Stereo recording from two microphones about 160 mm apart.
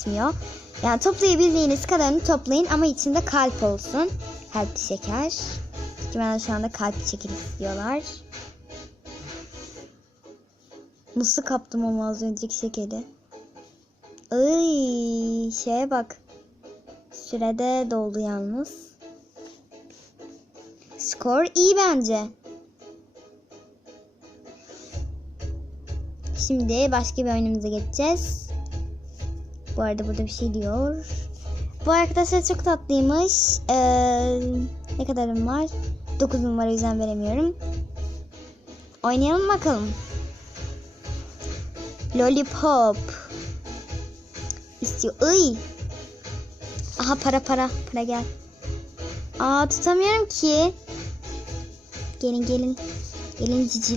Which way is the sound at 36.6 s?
Centre (ahead or behind).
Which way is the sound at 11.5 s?
5° right (ahead or behind).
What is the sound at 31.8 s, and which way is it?
A child's voice, centre (ahead or behind).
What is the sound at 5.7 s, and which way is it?
Music, 20° right (ahead or behind).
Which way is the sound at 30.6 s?
20° right (ahead or behind).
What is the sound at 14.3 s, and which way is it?
A woman's voice, centre (ahead or behind).